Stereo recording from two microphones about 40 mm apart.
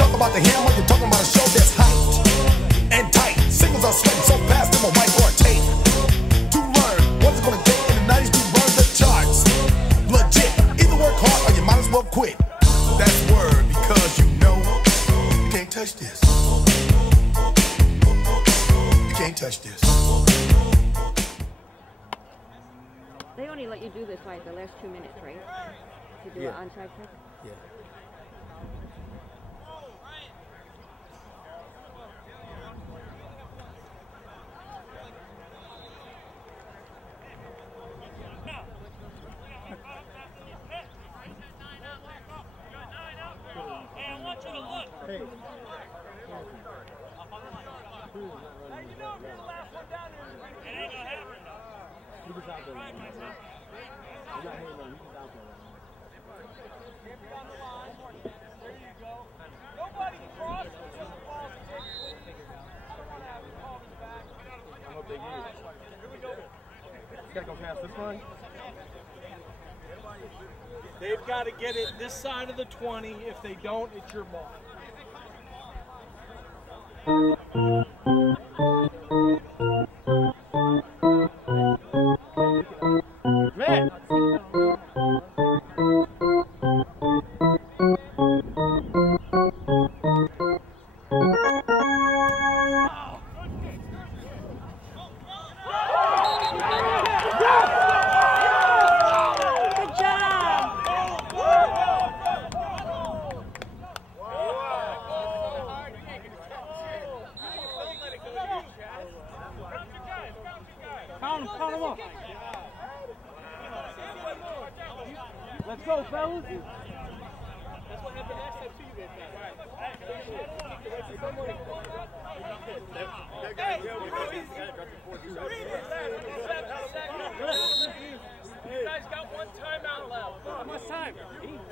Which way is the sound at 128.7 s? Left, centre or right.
Left.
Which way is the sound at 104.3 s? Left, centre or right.
Left.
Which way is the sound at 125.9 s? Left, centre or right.
Left.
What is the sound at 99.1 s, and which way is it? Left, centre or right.
Crowd, centre.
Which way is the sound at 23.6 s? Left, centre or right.
Centre.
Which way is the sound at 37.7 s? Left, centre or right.
Centre.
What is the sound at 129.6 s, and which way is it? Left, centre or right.
Speech, centre.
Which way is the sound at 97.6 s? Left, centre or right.
Left.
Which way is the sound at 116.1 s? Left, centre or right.
Left.